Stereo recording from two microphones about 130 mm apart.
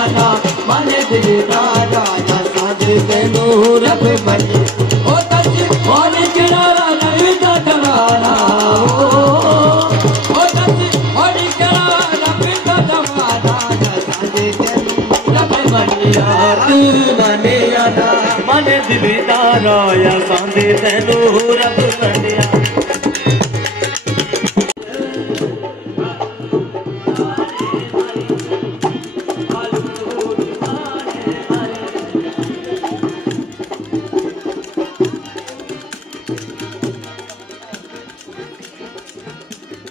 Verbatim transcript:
माने दिल राजा साज के नूर पे बने ओ तज पानी किनारा नहीं दवाना ओ तज पानी किनारा नहीं दवाना साज के नूर पे बने तू मने आना माने दिल राजा साज के नूर पे बने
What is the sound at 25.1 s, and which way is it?
Music, 5° right (ahead or behind).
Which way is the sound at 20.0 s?
75° right (ahead or behind).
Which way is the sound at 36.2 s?
5° left (ahead or behind).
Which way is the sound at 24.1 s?
50° right (ahead or behind).